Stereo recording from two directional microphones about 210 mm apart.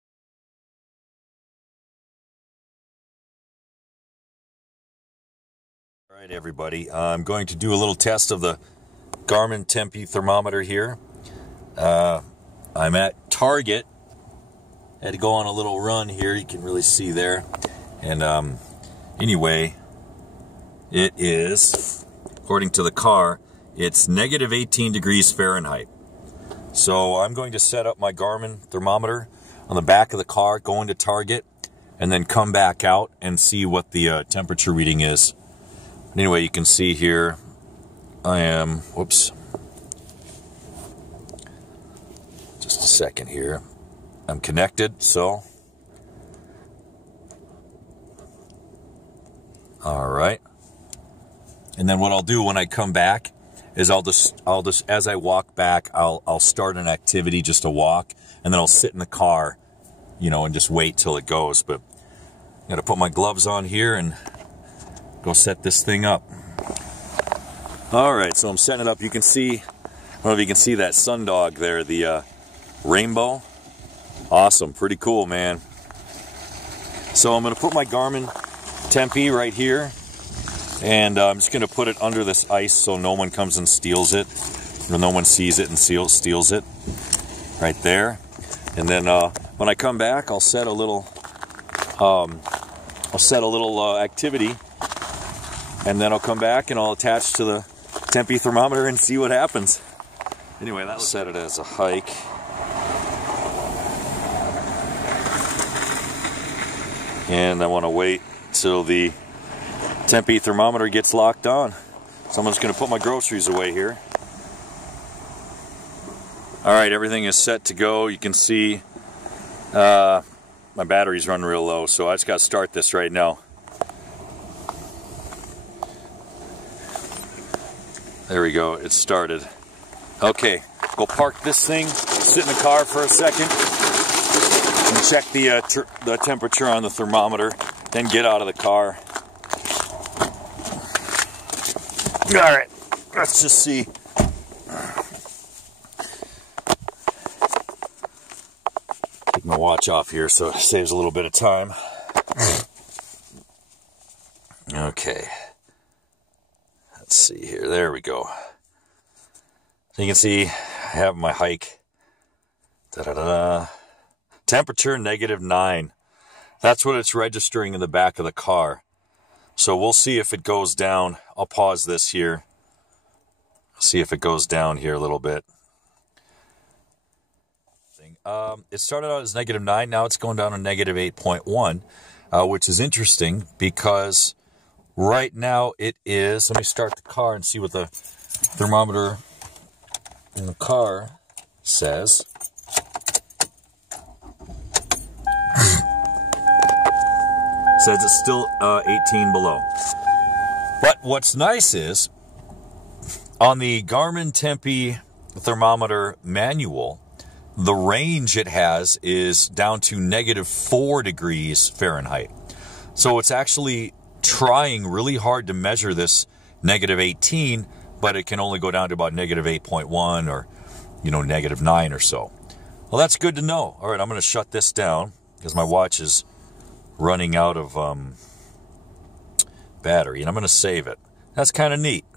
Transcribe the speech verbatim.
All right, everybody, I'm going to do a little test of the Garmin Tempe thermometer here. Uh, I'm at Target. I had to go on a little run here, you can really see there. And um, anyway, it is, according to the car, it's negative eighteen degrees Fahrenheit. So I'm going to set up my Garmin thermometer on the back of the car, go into Target, and then come back out and see what the uh, temperature reading is. Anyway, you can see here, I am, whoops, just a second here. I'm connected, so, all right. And then what I'll do when I come back is I'll just, I'll just, as I walk back, I'll, I'll start an activity, just a walk, and then I'll sit in the car, you know, and just wait till it goes. But I gotta put my gloves on here and go set this thing up. All right, so I'm setting it up. You can see, I don't know if you can see that sundog there, the uh, rainbow. Awesome, pretty cool, man. So I'm gonna put my Garmin Tempe right here, and uh, I'm just gonna put it under this ice so no one comes and steals it, or no one sees it and steals, steals it, right there. And then uh, when I come back, I'll set a little, um, I'll set a little uh, activity. And then I'll come back and I'll attach to the Tempe thermometer and see what happens. Anyway, that'll set it as a hike. And I want to wait till the Tempe thermometer gets locked on. So I'm just going to put my groceries away here. Alright, everything is set to go. You can see uh, my battery's running real low, so I just got to start this right now. There we go, it started. Okay, go park this thing, sit in the car for a second, and check the, uh, the temperature on the thermometer, then get out of the car. Alright, let's just see. Take my watch off here so it saves a little bit of time. Okay. Let's see here, there we go. So you can see I have my hike. Da -da -da -da. Temperature negative nine. That's what it's registering in the back of the car. So we'll see if it goes down. I'll pause this here. See if it goes down here a little bit. Um, it started out as negative nine, now it's going down to negative eight point one, uh, which is interesting because right now it is, let me start the car and see what the thermometer in the car says. Says it's still uh, eighteen below. But what's nice is, on the Garmin Tempe thermometer manual, the range it has is down to negative four degrees Fahrenheit. So it's actually trying really hard to measure this negative eighteen, but it can only go down to about negative eight point one or, you know, negative nine or so. Well, that's good to know. All right, I'm going to shut this down because my watch is running out of um, battery, and I'm going to save it. That's kind of neat.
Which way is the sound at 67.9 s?
5° left (ahead or behind).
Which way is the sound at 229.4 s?
Centre (ahead or behind).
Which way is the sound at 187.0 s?
25° right (ahead or behind).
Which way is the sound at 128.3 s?
Centre (ahead or behind).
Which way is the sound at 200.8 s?
5° left (ahead or behind).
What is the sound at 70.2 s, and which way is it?
Speech, centre (ahead or behind).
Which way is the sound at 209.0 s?
5° right (ahead or behind).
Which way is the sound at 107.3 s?
Centre (ahead or behind).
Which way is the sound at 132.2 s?
10° left (ahead or behind).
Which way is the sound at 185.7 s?
Centre (ahead or behind).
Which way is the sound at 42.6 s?
5° left (ahead or behind).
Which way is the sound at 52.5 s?
Centre (ahead or behind).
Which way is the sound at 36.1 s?
5° left (ahead or behind).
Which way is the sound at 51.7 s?
20° left (ahead or behind).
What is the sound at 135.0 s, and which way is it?
Speech, 15° left (ahead or behind).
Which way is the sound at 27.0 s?
15° left (ahead or behind).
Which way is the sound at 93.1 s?
15° left (ahead or behind).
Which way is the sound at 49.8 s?
5° left (ahead or behind).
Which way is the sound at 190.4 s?
25° right (ahead or behind).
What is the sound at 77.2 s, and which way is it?
Speech, centre (ahead or behind).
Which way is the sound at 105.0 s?
65° left (ahead or behind).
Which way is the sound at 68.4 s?
20° left (ahead or behind).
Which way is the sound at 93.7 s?
Centre (ahead or behind).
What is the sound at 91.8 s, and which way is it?
Speech, centre (ahead or behind).